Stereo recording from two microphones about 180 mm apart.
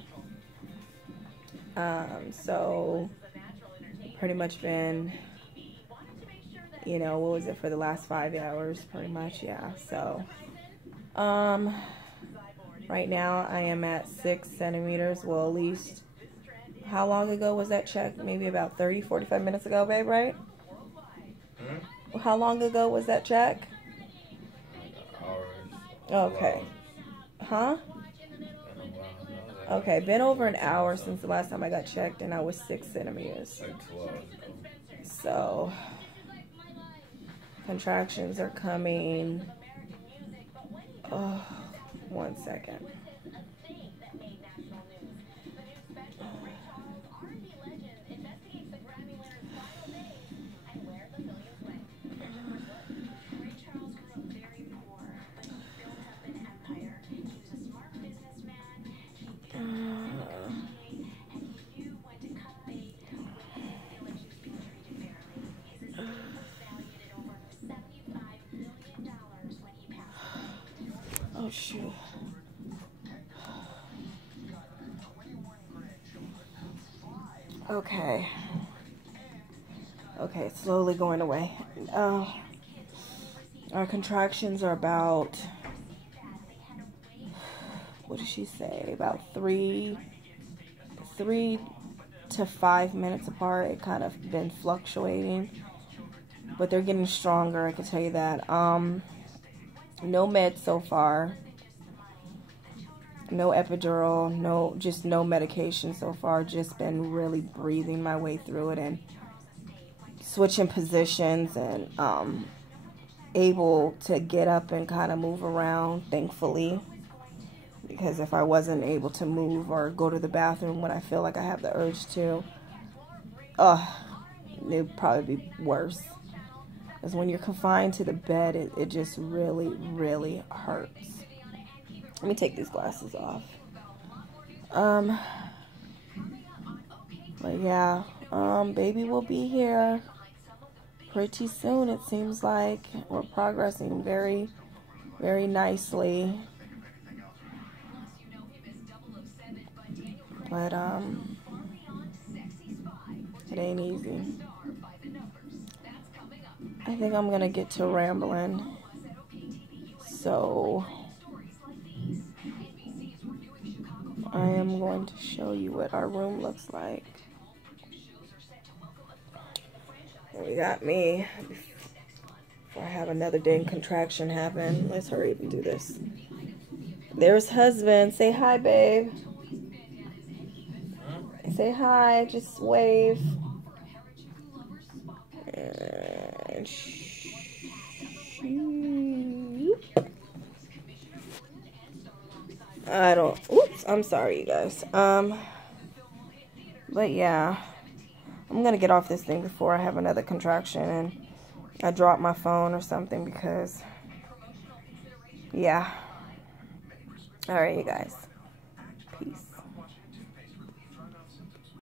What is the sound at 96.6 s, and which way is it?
Speech, 20° right (ahead or behind).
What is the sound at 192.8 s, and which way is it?
Speech, 10° left (ahead or behind).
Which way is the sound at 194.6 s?
Centre (ahead or behind).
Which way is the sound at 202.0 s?
15° right (ahead or behind).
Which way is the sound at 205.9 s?
10° right (ahead or behind).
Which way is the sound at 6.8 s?
25° right (ahead or behind).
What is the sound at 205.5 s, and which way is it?
Speech, 15° right (ahead or behind).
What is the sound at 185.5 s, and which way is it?
Snoring, 55° right (ahead or behind).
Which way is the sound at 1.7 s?
20° right (ahead or behind).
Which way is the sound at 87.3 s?
20° right (ahead or behind).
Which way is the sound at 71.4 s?
30° right (ahead or behind).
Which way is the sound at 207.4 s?
10° right (ahead or behind).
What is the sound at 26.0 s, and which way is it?
Speech, 25° right (ahead or behind).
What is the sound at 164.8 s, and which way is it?
Speech, 20° right (ahead or behind).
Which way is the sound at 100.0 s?
20° right (ahead or behind).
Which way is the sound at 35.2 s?
25° right (ahead or behind).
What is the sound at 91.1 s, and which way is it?
Speech, 20° right (ahead or behind).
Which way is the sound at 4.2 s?
20° right (ahead or behind).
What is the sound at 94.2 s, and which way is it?
Speech, 20° right (ahead or behind).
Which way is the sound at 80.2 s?
15° right (ahead or behind).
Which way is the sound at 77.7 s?
20° right (ahead or behind).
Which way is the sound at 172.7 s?
10° right (ahead or behind).